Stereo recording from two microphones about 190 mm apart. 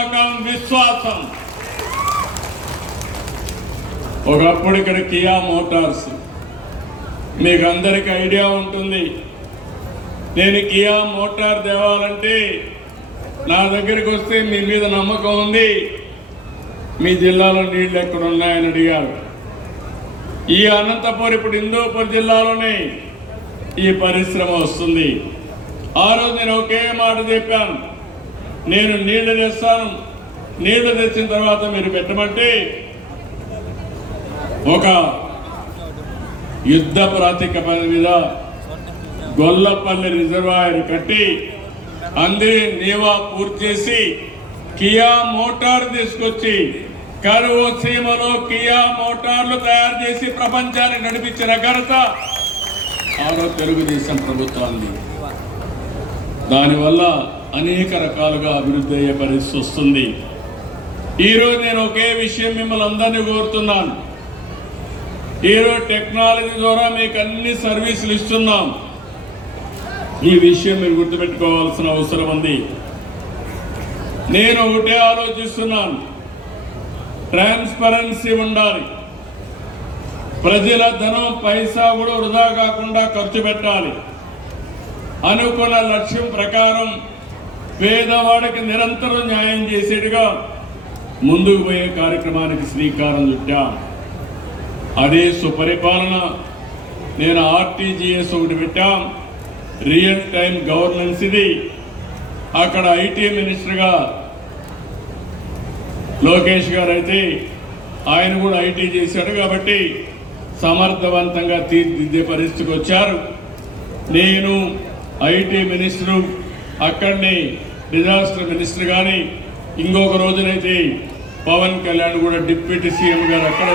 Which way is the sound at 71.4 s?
40° right (ahead or behind).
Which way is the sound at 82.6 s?
40° right (ahead or behind).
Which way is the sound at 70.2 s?
45° right (ahead or behind).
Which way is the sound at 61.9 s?
40° right (ahead or behind).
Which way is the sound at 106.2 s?
40° right (ahead or behind).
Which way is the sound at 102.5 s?
40° right (ahead or behind).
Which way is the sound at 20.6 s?
40° right (ahead or behind).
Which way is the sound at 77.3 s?
40° right (ahead or behind).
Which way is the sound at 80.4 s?
40° right (ahead or behind).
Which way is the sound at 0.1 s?
40° right (ahead or behind).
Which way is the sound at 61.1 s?
40° right (ahead or behind).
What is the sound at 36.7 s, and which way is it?
A man's voice, 40° right (ahead or behind).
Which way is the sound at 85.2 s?
40° right (ahead or behind).